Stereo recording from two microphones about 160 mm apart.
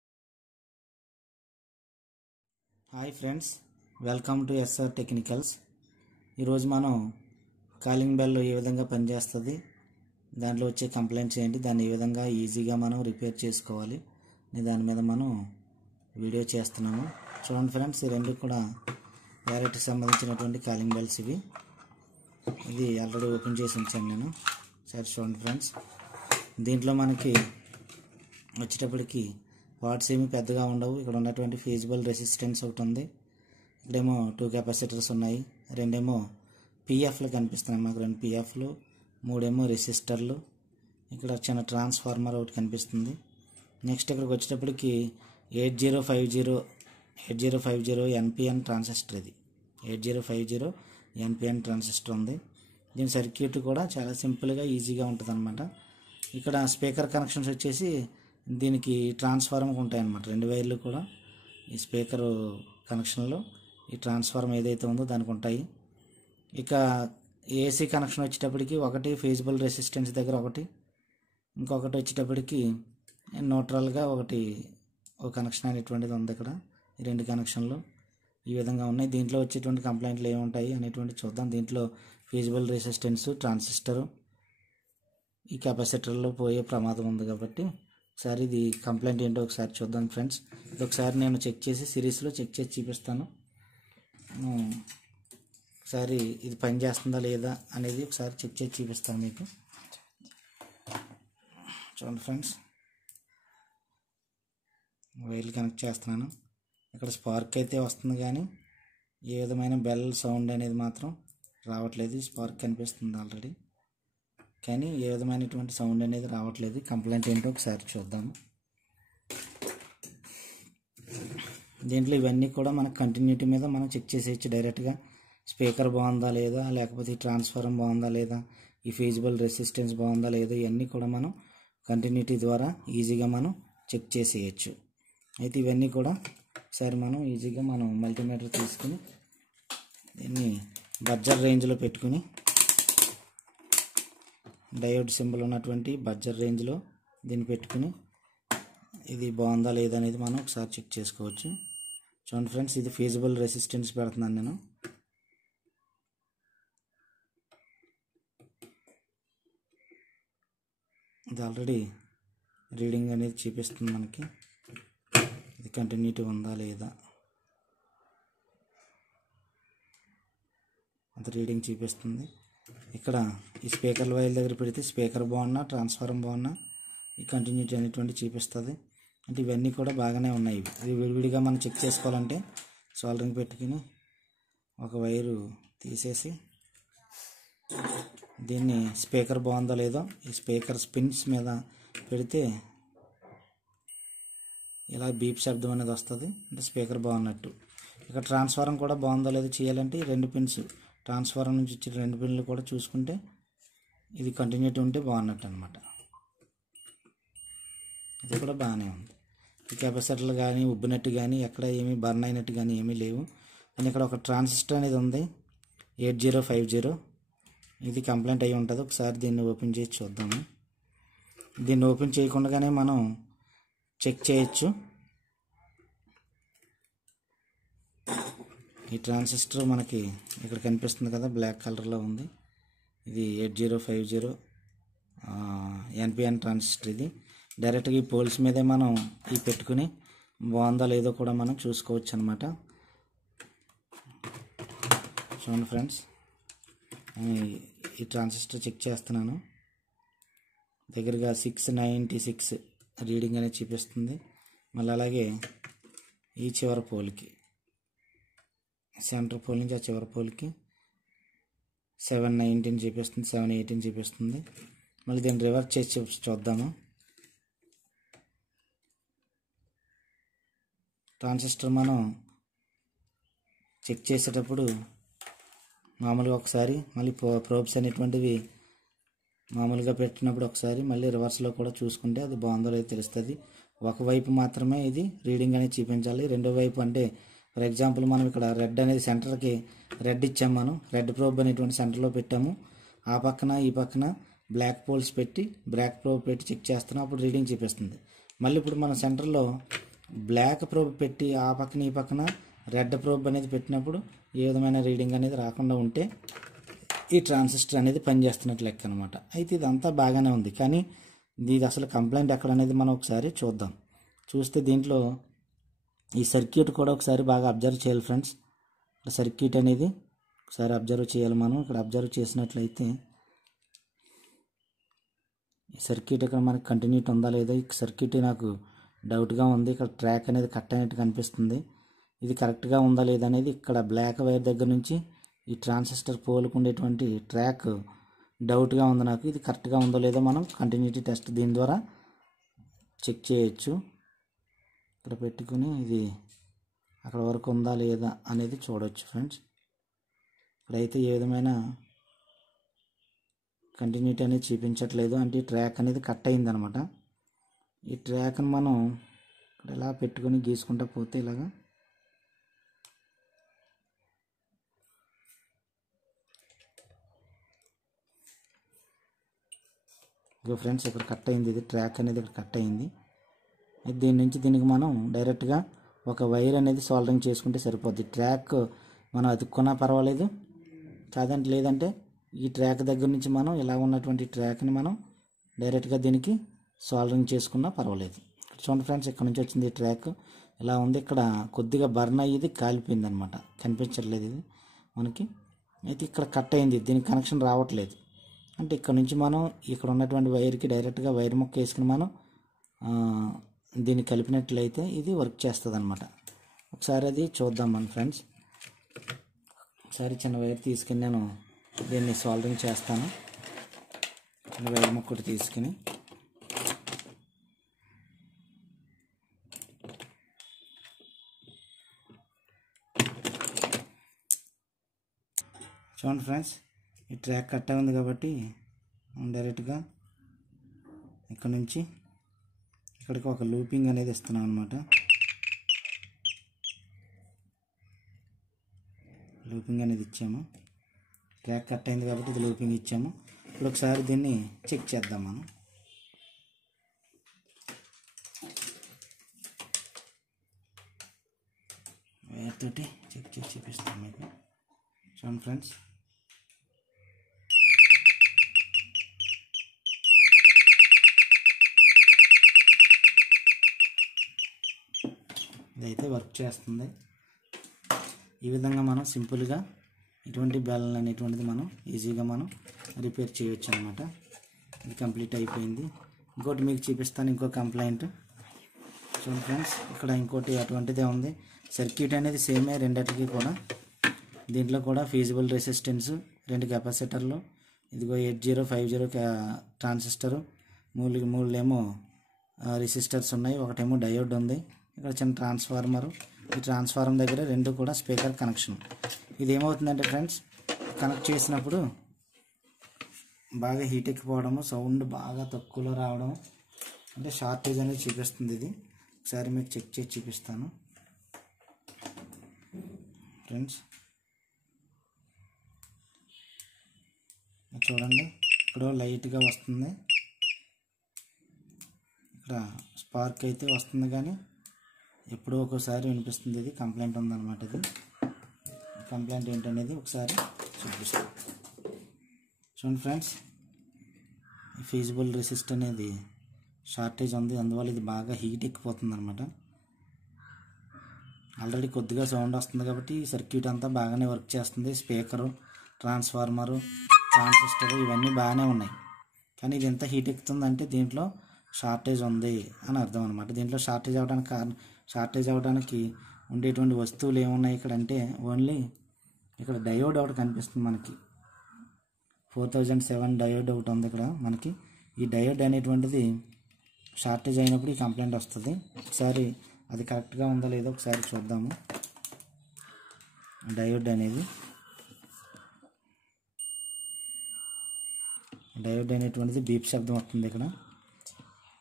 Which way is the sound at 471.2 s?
15° right (ahead or behind).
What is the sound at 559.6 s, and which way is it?
Speech, 35° right (ahead or behind).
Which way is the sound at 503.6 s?
15° right (ahead or behind).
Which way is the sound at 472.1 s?
30° right (ahead or behind).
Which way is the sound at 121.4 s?
55° right (ahead or behind).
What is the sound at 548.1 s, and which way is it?
Speech, 40° right (ahead or behind).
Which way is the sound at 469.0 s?
35° right (ahead or behind).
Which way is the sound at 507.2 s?
40° right (ahead or behind).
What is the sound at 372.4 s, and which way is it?
Speech, 35° right (ahead or behind).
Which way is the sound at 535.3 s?
40° right (ahead or behind).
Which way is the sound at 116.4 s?
60° right (ahead or behind).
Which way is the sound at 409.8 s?
55° right (ahead or behind).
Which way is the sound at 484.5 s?
30° right (ahead or behind).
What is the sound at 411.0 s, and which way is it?
Speech, 30° right (ahead or behind).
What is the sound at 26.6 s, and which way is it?
A man's voice, 60° right (ahead or behind).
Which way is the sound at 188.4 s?
45° right (ahead or behind).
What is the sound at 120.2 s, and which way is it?
Beatboxing, 70° right (ahead or behind).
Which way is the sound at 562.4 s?
60° right (ahead or behind).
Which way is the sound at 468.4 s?
50° right (ahead or behind).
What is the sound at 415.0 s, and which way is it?
Speech, 25° right (ahead or behind).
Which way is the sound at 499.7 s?
35° right (ahead or behind).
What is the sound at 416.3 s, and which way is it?
Typewriter, 10° right (ahead or behind).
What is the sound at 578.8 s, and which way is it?
Speech, 55° right (ahead or behind).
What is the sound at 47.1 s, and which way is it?
Speech, 50° right (ahead or behind).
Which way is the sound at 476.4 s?
30° right (ahead or behind).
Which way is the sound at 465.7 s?
45° right (ahead or behind).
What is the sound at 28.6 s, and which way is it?
A man's voice, 55° right (ahead or behind).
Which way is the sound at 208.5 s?
50° right (ahead or behind).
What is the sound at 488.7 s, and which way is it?
Speech, 30° right (ahead or behind).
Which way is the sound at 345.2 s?
35° right (ahead or behind).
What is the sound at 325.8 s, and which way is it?
Speech, 35° right (ahead or behind).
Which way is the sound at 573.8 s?
55° right (ahead or behind).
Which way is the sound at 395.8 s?
40° right (ahead or behind).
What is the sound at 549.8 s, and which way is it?
Speech, 40° right (ahead or behind).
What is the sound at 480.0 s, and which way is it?
Speech, 35° right (ahead or behind).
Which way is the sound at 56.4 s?
40° right (ahead or behind).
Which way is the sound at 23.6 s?
60° right (ahead or behind).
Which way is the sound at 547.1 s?
65° left (ahead or behind).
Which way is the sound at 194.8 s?
40° right (ahead or behind).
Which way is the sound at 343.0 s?
30° right (ahead or behind).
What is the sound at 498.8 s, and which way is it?
Speech, 15° right (ahead or behind).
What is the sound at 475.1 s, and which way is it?
Speech, 30° right (ahead or behind).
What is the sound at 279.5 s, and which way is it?
Speech, 60° right (ahead or behind).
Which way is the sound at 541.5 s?
40° right (ahead or behind).